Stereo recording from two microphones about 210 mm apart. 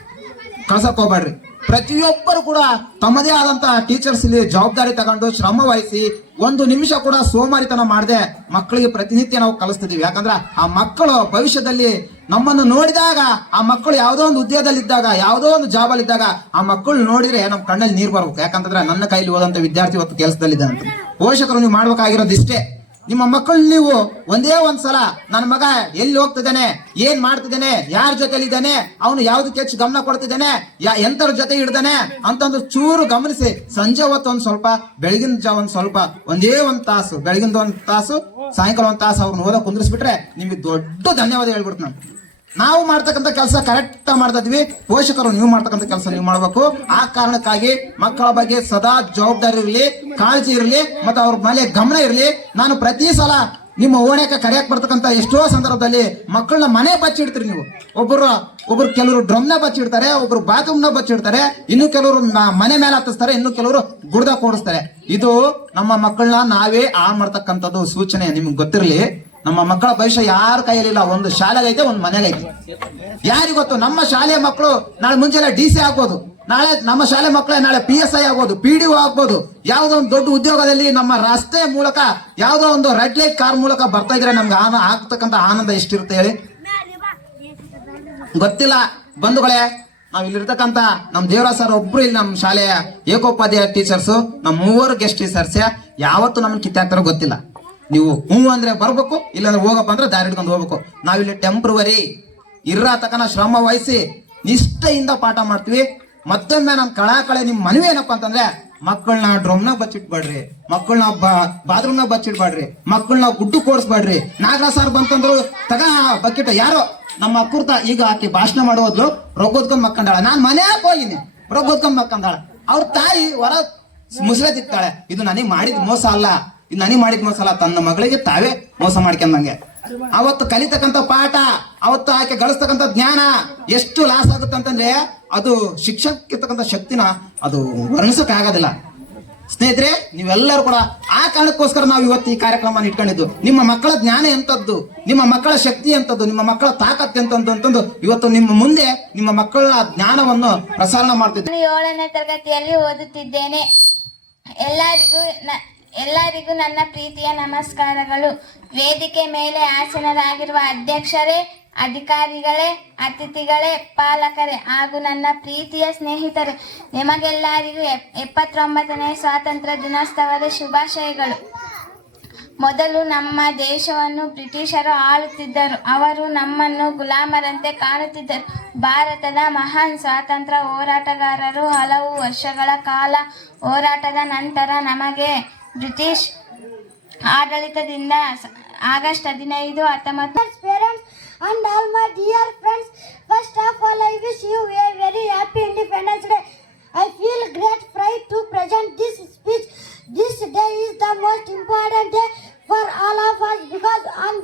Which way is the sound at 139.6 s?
30° left (ahead or behind).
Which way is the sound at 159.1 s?
15° left (ahead or behind).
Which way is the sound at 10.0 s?
30° left (ahead or behind).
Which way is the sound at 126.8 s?
35° left (ahead or behind).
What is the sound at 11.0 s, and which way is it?
Speech, 10° left (ahead or behind).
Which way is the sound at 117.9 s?
15° left (ahead or behind).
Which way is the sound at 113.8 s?
35° left (ahead or behind).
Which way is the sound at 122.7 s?
35° left (ahead or behind).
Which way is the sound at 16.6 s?
25° left (ahead or behind).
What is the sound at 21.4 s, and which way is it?
Speech, 30° left (ahead or behind).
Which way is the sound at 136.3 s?
35° left (ahead or behind).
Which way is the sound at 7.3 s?
10° left (ahead or behind).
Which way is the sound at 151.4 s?
20° left (ahead or behind).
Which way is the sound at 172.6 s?
15° left (ahead or behind).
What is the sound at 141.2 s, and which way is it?
Speech, 30° left (ahead or behind).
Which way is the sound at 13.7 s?
10° left (ahead or behind).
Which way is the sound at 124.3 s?
35° left (ahead or behind).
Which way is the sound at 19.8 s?
10° left (ahead or behind).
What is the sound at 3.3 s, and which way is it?
Speech, 30° left (ahead or behind).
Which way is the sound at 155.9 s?
20° left (ahead or behind).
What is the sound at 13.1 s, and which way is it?
Speech, 30° left (ahead or behind).